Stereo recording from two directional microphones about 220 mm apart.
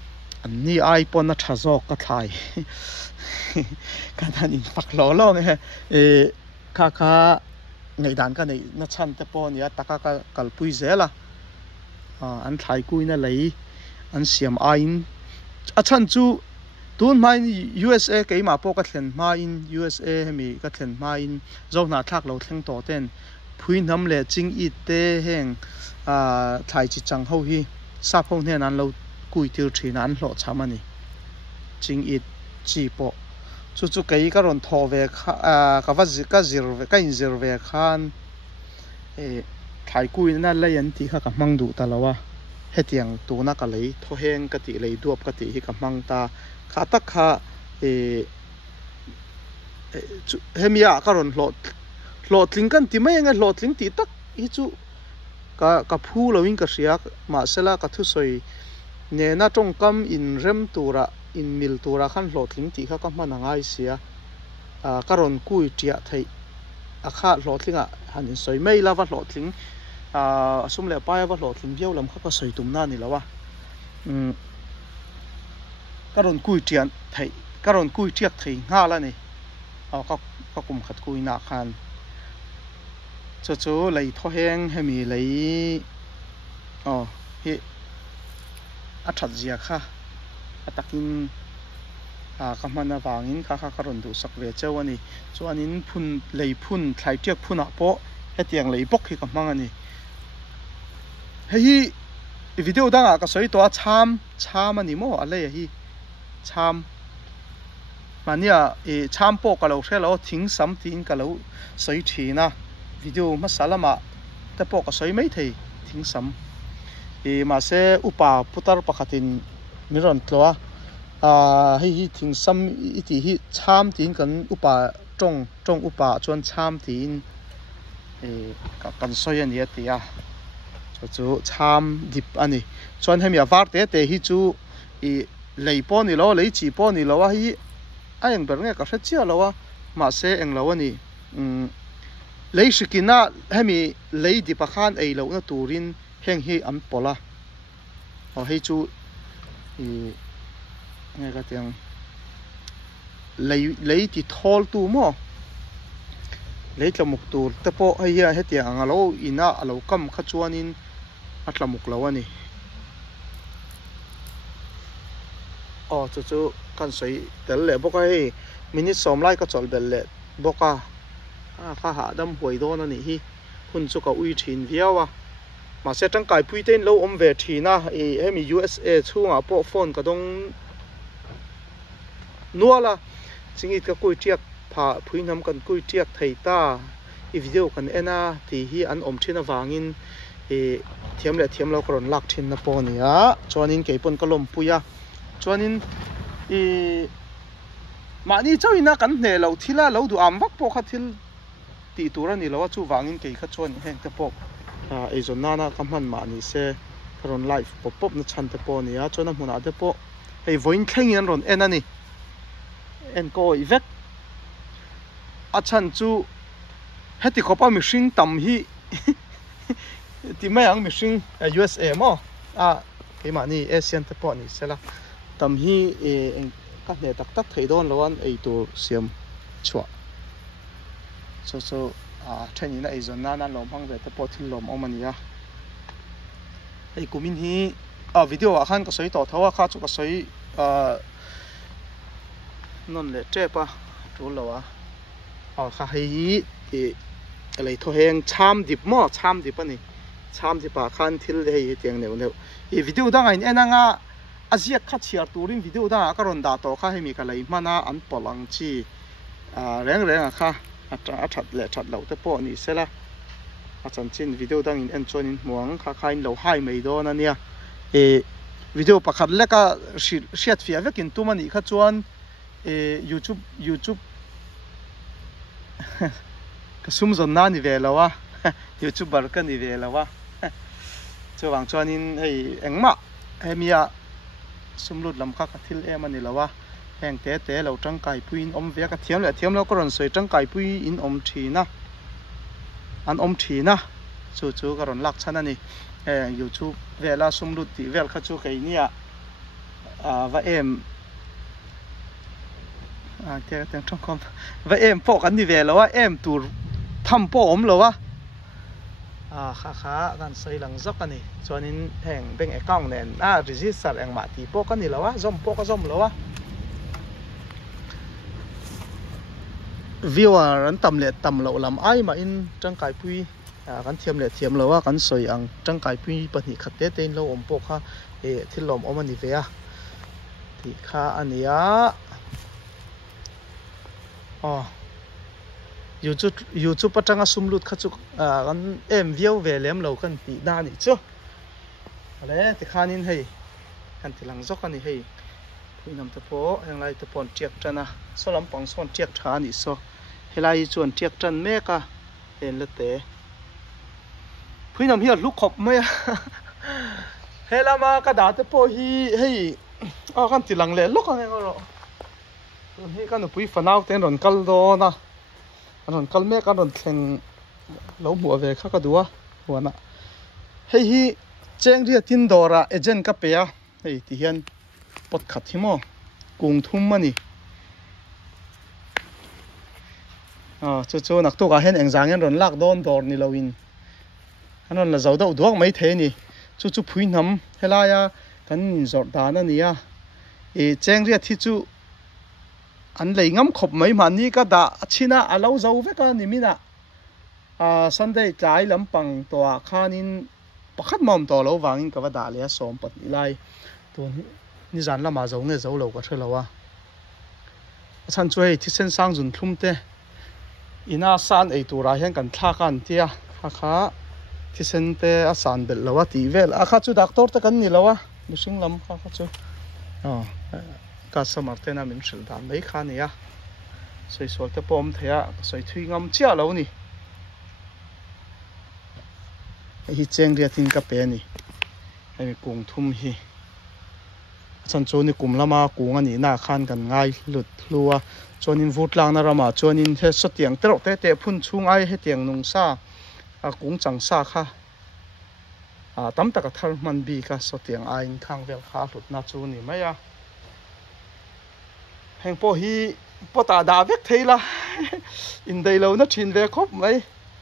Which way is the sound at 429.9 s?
20° left (ahead or behind).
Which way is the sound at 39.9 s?
5° right (ahead or behind).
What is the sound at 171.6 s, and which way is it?
Speech, 10° right (ahead or behind).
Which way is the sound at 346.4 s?
5° right (ahead or behind).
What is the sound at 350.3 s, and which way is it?
Speech, 5° left (ahead or behind).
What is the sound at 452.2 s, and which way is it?
Speech, centre (ahead or behind).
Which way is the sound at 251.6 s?
5° left (ahead or behind).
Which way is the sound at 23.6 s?
Centre (ahead or behind).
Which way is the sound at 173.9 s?
10° right (ahead or behind).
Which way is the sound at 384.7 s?
Centre (ahead or behind).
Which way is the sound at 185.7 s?
5° left (ahead or behind).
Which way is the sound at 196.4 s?
10° right (ahead or behind).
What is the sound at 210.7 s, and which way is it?
Speech, 10° left (ahead or behind).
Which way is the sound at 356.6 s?
5° left (ahead or behind).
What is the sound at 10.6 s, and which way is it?
Speech, 10° left (ahead or behind).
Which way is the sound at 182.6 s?
5° left (ahead or behind).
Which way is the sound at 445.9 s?
5° right (ahead or behind).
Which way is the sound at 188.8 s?
10° right (ahead or behind).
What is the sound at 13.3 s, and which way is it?
A man's voice, 5° right (ahead or behind).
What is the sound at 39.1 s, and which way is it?
Speech, 5° left (ahead or behind).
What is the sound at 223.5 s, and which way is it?
Speech, 15° left (ahead or behind).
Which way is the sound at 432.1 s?
Centre (ahead or behind).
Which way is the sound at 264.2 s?
5° left (ahead or behind).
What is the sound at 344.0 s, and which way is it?
Speech, 5° right (ahead or behind).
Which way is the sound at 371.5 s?
20° left (ahead or behind).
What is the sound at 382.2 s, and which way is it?
Speech, 5° right (ahead or behind).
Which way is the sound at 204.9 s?
5° left (ahead or behind).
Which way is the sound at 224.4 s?
5° left (ahead or behind).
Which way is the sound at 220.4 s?
10° left (ahead or behind).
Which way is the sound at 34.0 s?
15° left (ahead or behind).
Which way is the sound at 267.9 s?
15° left (ahead or behind).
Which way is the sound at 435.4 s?
10° left (ahead or behind).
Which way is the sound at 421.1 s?
5° right (ahead or behind).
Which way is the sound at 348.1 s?
10° left (ahead or behind).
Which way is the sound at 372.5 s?
10° left (ahead or behind).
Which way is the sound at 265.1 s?
15° right (ahead or behind).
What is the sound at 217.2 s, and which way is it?
Speech, 5° left (ahead or behind).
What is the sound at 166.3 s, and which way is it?
Speech, centre (ahead or behind).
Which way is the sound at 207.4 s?
20° right (ahead or behind).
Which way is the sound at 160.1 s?
5° left (ahead or behind).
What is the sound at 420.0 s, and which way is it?
Speech, 20° right (ahead or behind).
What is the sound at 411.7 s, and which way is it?
Speech, centre (ahead or behind).